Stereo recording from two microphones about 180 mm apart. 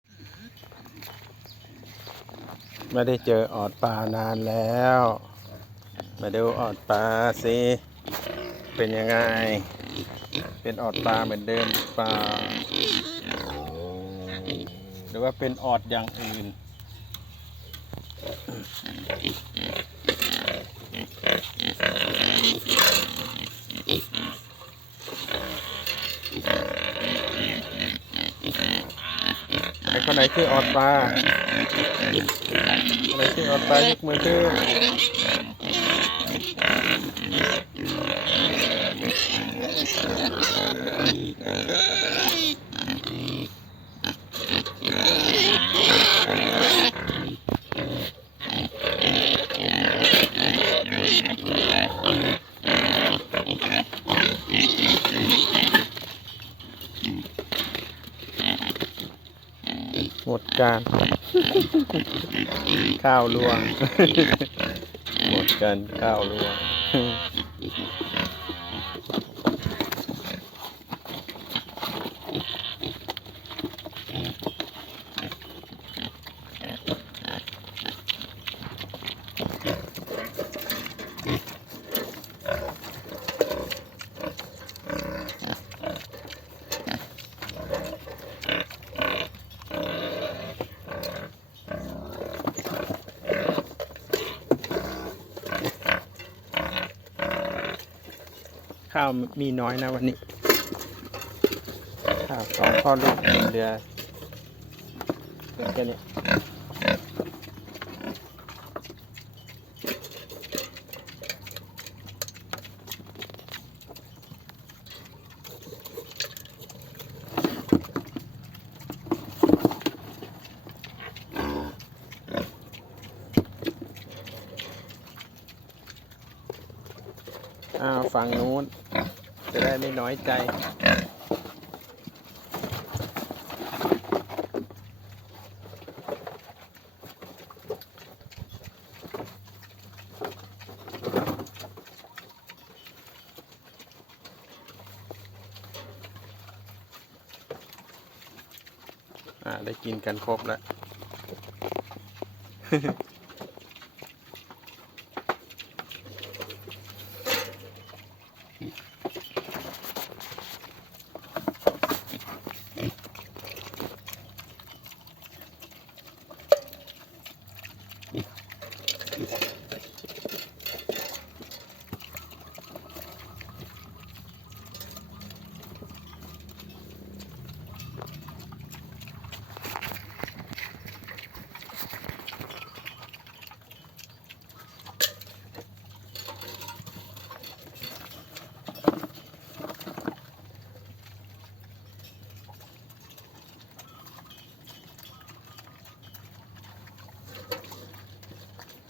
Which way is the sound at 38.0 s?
15° left (ahead or behind).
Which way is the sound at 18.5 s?
10° left (ahead or behind).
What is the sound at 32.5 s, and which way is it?
Speech, 5° left (ahead or behind).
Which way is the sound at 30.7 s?
15° left (ahead or behind).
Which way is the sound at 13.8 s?
10° left (ahead or behind).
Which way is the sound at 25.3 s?
30° left (ahead or behind).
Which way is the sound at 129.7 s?
15° right (ahead or behind).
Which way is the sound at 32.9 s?
5° right (ahead or behind).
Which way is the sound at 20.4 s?
25° left (ahead or behind).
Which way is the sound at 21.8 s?
10° left (ahead or behind).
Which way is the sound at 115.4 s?
30° right (ahead or behind).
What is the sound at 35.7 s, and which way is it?
Pig, 25° left (ahead or behind).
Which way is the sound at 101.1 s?
20° right (ahead or behind).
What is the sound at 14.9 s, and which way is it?
Speech, 20° left (ahead or behind).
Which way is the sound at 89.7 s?
30° left (ahead or behind).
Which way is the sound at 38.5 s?
5° left (ahead or behind).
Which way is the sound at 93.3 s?
10° left (ahead or behind).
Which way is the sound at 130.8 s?
10° left (ahead or behind).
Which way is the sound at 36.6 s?
Centre (ahead or behind).